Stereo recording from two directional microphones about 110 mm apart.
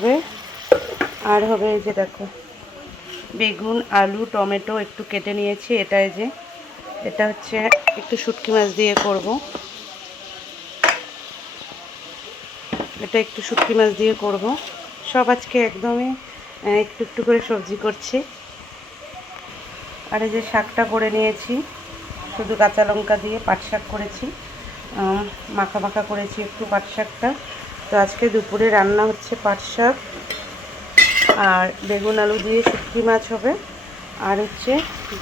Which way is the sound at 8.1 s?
10° left (ahead or behind).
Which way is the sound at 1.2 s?
20° right (ahead or behind).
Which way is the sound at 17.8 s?
5° left (ahead or behind).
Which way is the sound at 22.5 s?
20° right (ahead or behind).